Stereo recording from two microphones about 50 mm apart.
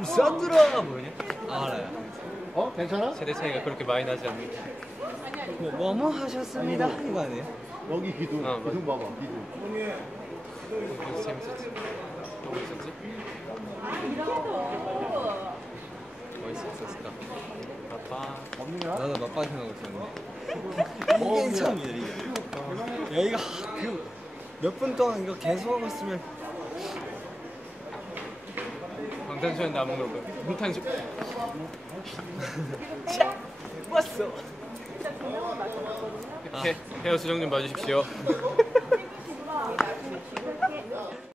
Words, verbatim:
산드라 뭐냐? 알아요. 어? 괜찮아? 세대 차이가 그렇게 많이 나지 않는데. 뭐, 뭐뭐 하셨습니다. 이거 아니에요? 여기 기둥. 아, 기둥 봐봐. 기둥. 그래서 재밌었지. 뭐 있었지? 뭐 있었을까? 맛박. 없느냐? 나도 맛박 생각하고 있었는데. 이게 참 이게. 야 이거 그 몇 분 동안 이거 계속 하고 있으면. 방탄소년단 안 먹는 거야. 방탄소. 자, 왔어. 아. 헤어 수정 좀 봐주십시오.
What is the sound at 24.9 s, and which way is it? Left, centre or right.
Speech, centre.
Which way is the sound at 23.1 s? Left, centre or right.
Centre.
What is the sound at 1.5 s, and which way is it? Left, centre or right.
Speech, centre.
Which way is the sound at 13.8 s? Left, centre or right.
Right.